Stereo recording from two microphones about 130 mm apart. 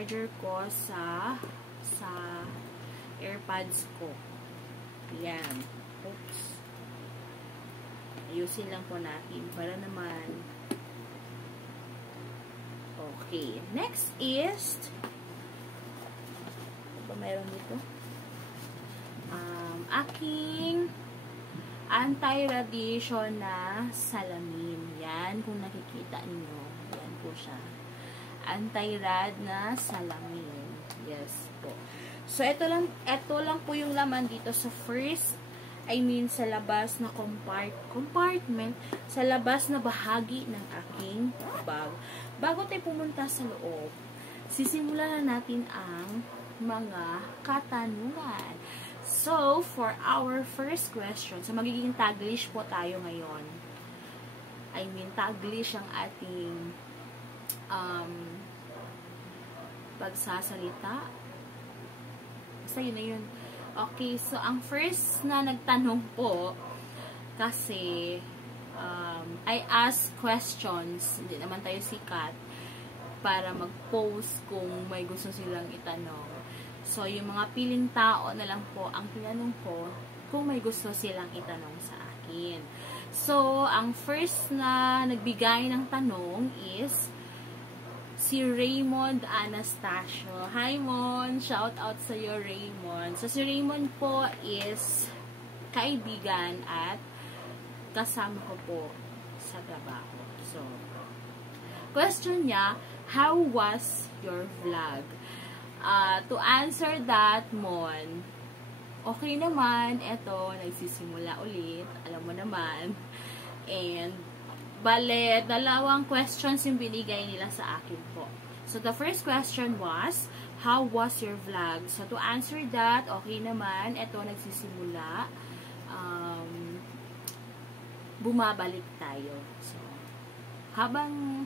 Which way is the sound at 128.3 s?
15° right (ahead or behind).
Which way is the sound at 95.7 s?
10° right (ahead or behind).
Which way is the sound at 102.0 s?
10° right (ahead or behind).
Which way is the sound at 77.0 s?
10° right (ahead or behind).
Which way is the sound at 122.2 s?
10° right (ahead or behind).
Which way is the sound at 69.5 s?
15° right (ahead or behind).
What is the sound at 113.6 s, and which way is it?
A woman's voice, 15° right (ahead or behind).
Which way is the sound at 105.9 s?
15° right (ahead or behind).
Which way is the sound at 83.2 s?
15° right (ahead or behind).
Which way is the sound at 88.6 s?
10° right (ahead or behind).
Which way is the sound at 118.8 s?
15° right (ahead or behind).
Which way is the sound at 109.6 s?
10° right (ahead or behind).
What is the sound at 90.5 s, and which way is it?
Speech, 15° right (ahead or behind).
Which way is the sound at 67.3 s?
15° right (ahead or behind).